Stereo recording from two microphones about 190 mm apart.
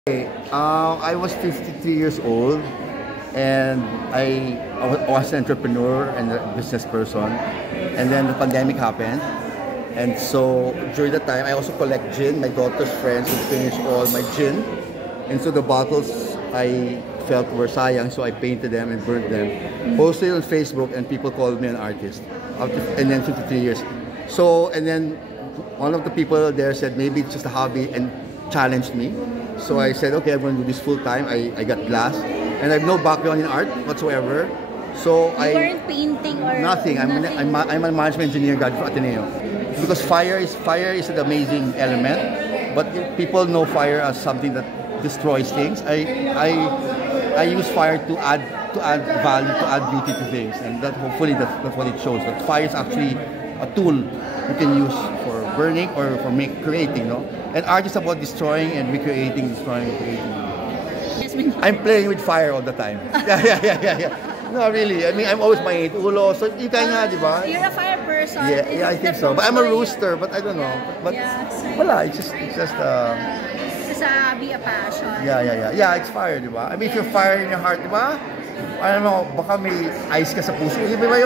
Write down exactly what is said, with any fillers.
Uh, I was fifty-three years old, and I, I was an entrepreneur and a business person, and then the pandemic happened, and so during that time I also collect gin. My daughter's friends would finish all my gin, and so the bottles I felt were sayang, so I painted them and burned them, posted on Facebook, and people called me an artist. And then fifty-three years. So, and then one of the people there said maybe it's just a hobby and challenged me. So I said, okay, I'm going to do this full time. I, I got glass, and I have no background in art whatsoever. So you I weren't painting or nothing. I'm nothing. An, I'm, a, I'm a management engineer graduate from Ateneo. Because fire is fire is an amazing element, but people know fire as something that destroys things. I I I use fire to add to add value, to add beauty to things, and that hopefully that's, that's what it shows. That fire is actually a tool you can use for burning or for make, creating, no? And art is about destroying and recreating, destroying, recreating. I'm playing with fire all the time. Yeah, yeah, yeah, yeah, yeah. No, really. I mean, I'm always mainit ulo. So, you kanya, di ba? You're a fire person. Yeah, yeah, I think so. But I'm a rooster, but I don't know. But, but yeah, wala, it's just, it's just, uh... It's just uh, be a passion. Yeah, yeah, yeah. Yeah, it's fire, di ba? I mean, if you're fire in your heart, di ba? I don't know, baka may ice ka sa puso. Di ba yun?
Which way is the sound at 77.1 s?
10° left (ahead or behind).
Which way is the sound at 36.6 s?
5° left (ahead or behind).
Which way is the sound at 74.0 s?
50° right (ahead or behind).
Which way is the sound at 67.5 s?
55° right (ahead or behind).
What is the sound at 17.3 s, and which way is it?
Speech, 5° left (ahead or behind).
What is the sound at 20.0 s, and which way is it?
Speech, 5° left (ahead or behind).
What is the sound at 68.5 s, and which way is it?
A man's voice, 10° left (ahead or behind).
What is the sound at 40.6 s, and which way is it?
A man's voice, 10° right (ahead or behind).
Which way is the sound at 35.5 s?
55° right (ahead or behind).